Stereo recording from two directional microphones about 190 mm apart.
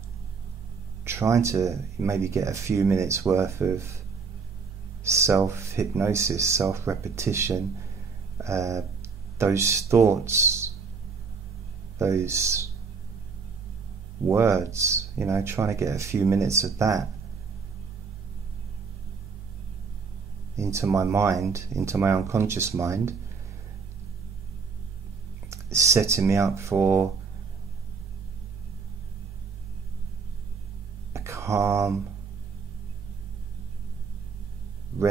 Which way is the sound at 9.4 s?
15° right (ahead or behind).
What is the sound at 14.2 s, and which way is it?
Speech, 15° right (ahead or behind).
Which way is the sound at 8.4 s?
15° right (ahead or behind).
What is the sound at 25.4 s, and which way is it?
Speech, 15° right (ahead or behind).